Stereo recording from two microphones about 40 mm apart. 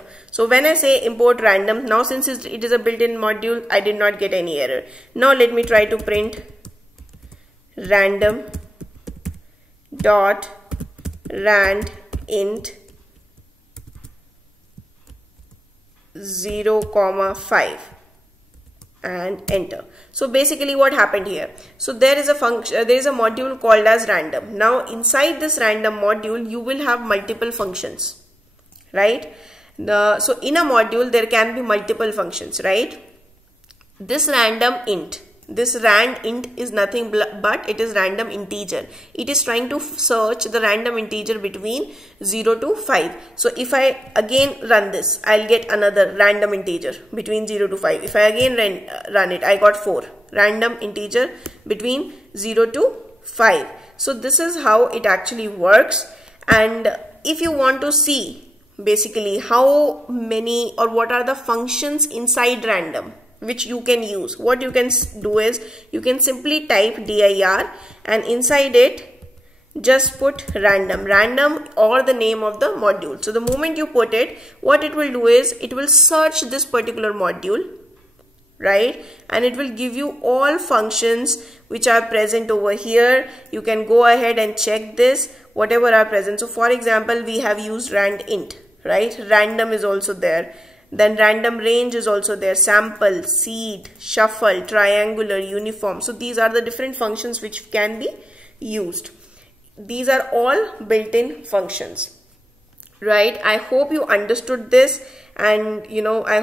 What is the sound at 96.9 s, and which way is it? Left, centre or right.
A woman's voice, right.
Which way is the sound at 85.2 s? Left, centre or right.
Centre.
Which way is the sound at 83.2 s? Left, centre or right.
Centre.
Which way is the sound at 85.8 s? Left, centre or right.
Centre.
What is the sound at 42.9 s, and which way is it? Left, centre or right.
A woman's voice, centre.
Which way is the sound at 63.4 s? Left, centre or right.
Centre.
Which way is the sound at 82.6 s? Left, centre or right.
Right.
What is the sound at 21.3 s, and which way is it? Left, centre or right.
Speech, centre.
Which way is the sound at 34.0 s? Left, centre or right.
Centre.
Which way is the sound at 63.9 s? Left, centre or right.
Centre.